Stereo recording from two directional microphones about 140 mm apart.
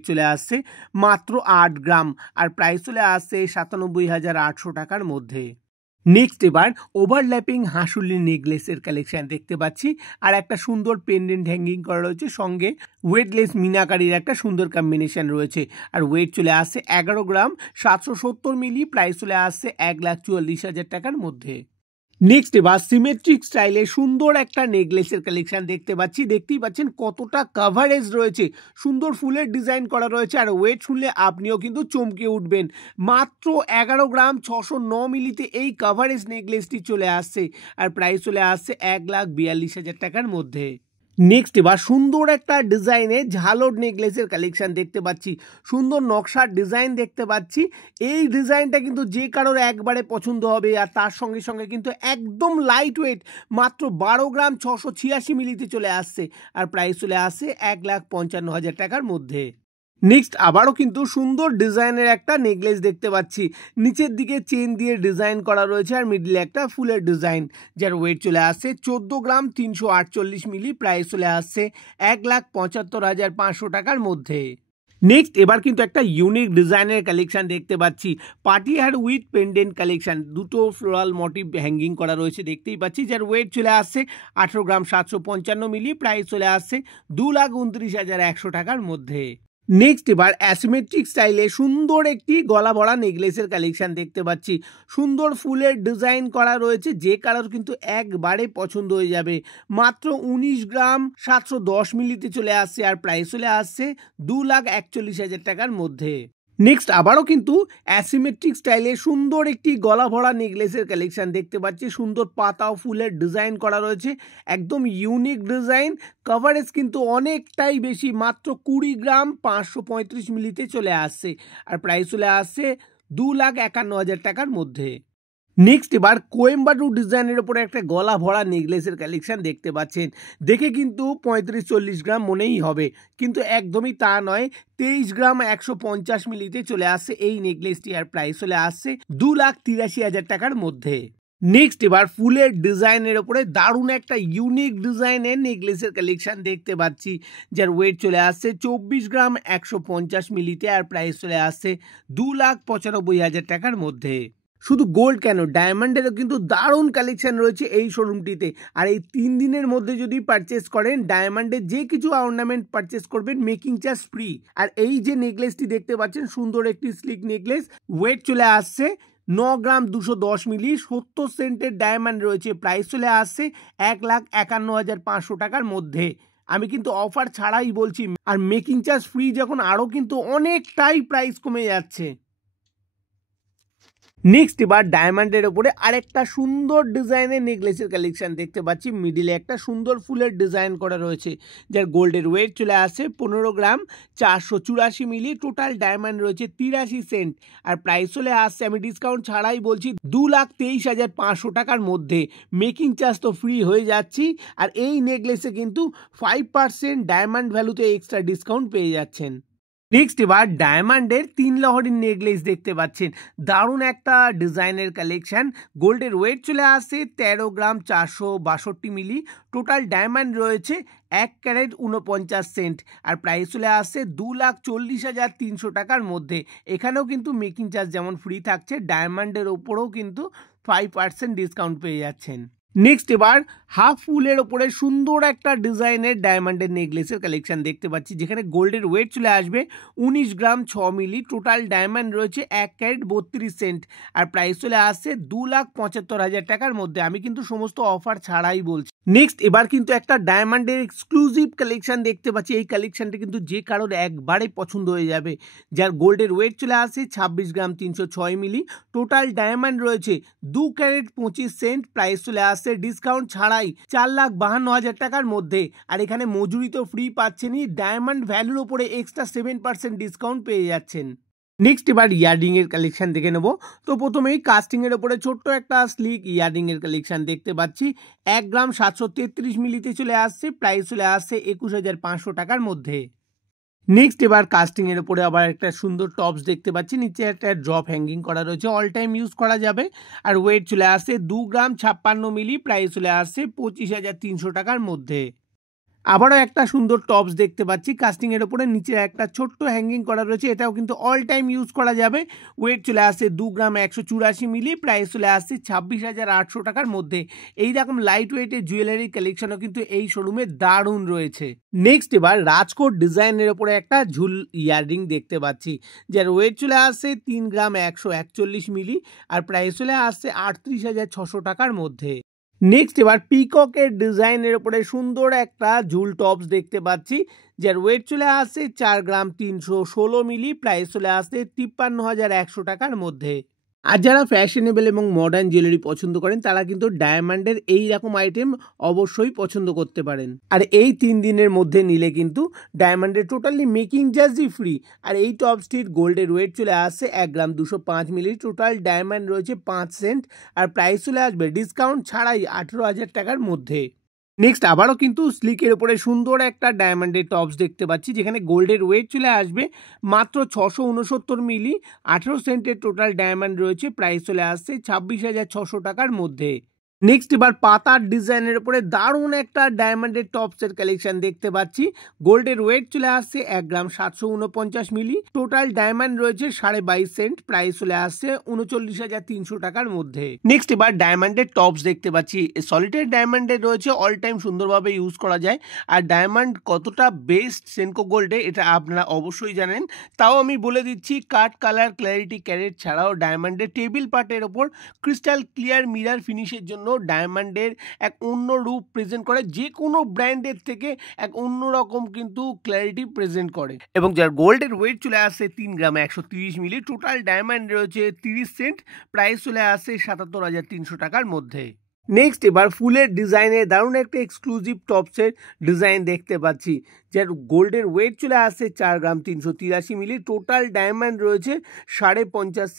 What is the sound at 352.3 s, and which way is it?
Speech, 30° right (ahead or behind).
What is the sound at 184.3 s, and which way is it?
Speech, 15° right (ahead or behind).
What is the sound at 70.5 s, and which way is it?
Speech, 35° right (ahead or behind).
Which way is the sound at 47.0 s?
25° right (ahead or behind).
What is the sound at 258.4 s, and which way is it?
Speech, 25° right (ahead or behind).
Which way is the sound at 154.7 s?
25° right (ahead or behind).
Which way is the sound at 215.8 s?
35° right (ahead or behind).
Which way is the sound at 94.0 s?
25° right (ahead or behind).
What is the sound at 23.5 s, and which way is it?
Speech, 40° right (ahead or behind).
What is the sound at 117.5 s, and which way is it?
Speech, 40° right (ahead or behind).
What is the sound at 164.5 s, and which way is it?
Speech, 25° right (ahead or behind).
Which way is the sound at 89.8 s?
30° right (ahead or behind).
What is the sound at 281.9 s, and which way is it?
Speech, 30° right (ahead or behind).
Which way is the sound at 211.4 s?
25° right (ahead or behind).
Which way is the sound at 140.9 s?
30° right (ahead or behind).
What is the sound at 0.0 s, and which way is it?
Speech, 30° right (ahead or behind).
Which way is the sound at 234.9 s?
35° right (ahead or behind).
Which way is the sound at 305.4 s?
35° right (ahead or behind).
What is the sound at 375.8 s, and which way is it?
Speech, 30° right (ahead or behind).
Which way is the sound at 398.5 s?
45° right (ahead or behind).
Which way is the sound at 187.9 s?
25° right (ahead or behind).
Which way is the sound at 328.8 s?
30° right (ahead or behind).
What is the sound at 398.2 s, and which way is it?
Speech, 30° right (ahead or behind).